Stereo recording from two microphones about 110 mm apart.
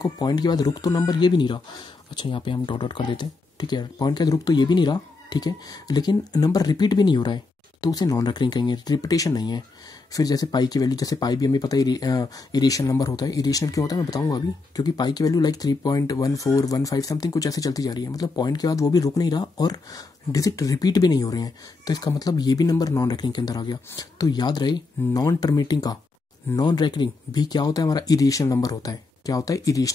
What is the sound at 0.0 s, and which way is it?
Speech, 40° left (ahead or behind).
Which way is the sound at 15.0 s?
40° left (ahead or behind).